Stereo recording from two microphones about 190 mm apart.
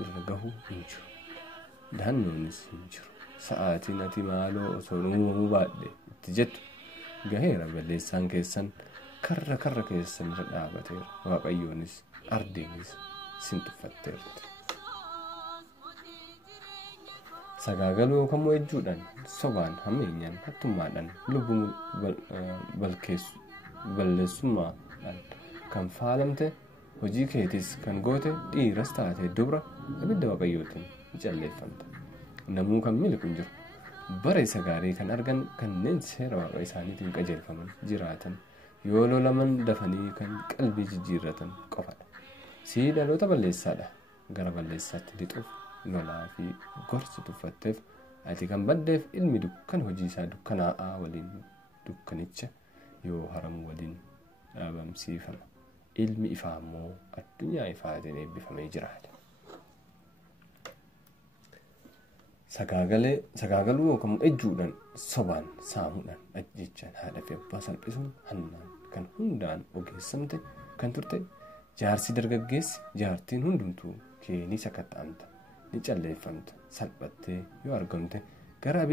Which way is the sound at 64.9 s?
80° left.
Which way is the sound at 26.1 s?
45° left (ahead or behind).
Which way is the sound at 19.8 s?
55° left (ahead or behind).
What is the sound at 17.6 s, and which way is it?
Speech, 45° left (ahead or behind).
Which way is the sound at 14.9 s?
15° right (ahead or behind).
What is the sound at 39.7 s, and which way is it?
Speech, 45° left (ahead or behind).